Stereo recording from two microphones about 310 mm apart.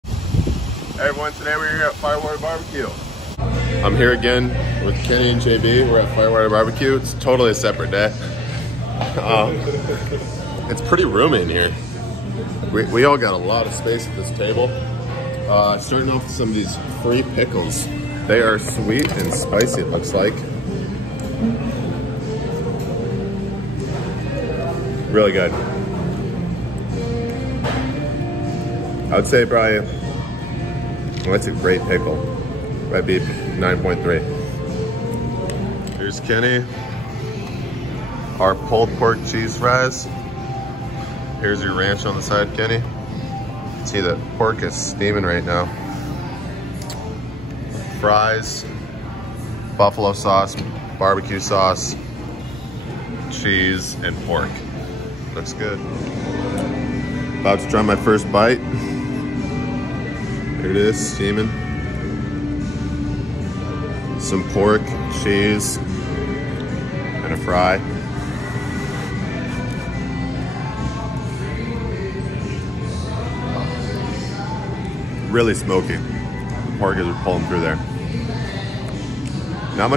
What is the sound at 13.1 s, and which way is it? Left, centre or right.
Speech, centre.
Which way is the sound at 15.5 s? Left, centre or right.
Centre.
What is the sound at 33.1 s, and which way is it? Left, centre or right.
A man's voice, centre.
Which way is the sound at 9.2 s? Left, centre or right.
Centre.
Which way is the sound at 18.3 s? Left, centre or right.
Centre.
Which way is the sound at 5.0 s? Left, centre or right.
Centre.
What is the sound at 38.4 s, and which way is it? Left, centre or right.
Speech, centre.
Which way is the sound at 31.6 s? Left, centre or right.
Right.